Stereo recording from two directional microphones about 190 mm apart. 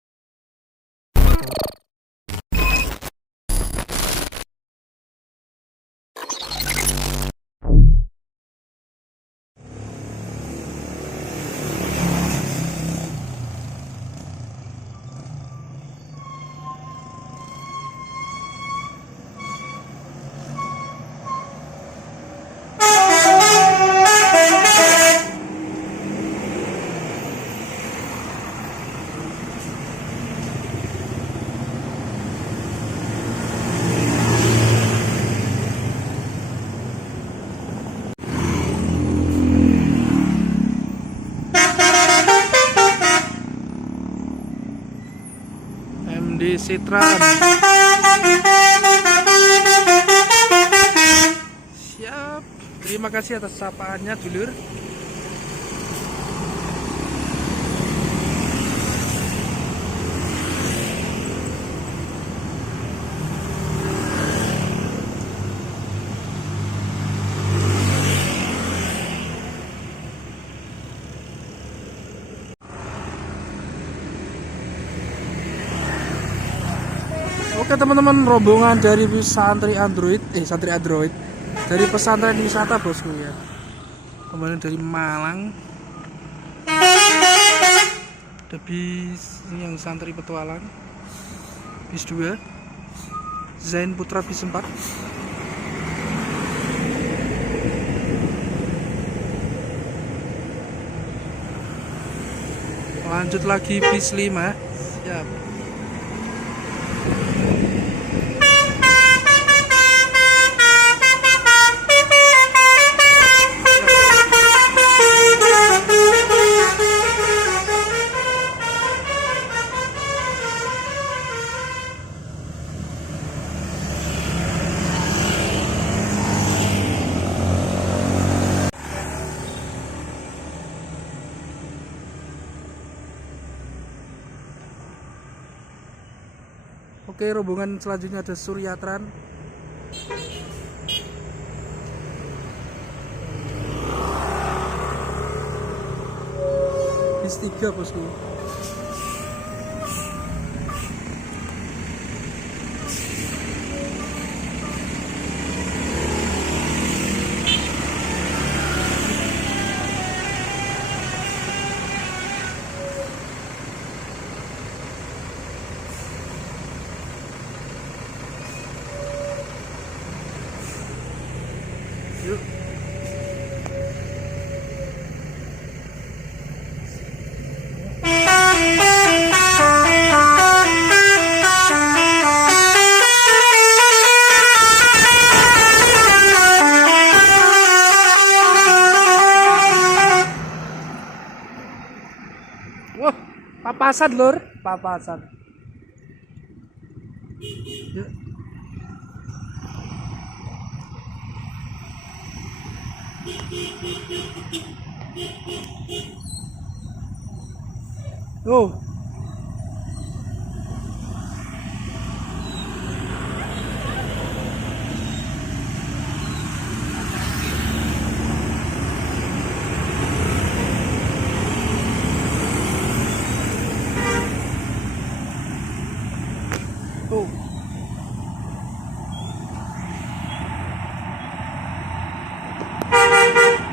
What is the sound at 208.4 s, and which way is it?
Speech, 25° right (ahead or behind).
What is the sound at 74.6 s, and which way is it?
Vehicle, 60° right (ahead or behind).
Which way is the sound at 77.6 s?
15° right (ahead or behind).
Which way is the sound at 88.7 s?
5° right (ahead or behind).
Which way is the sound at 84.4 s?
15° right (ahead or behind).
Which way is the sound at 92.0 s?
5° right (ahead or behind).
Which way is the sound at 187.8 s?
20° right (ahead or behind).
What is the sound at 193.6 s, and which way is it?
A woman's voice, 10° right (ahead or behind).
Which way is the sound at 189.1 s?
20° right (ahead or behind).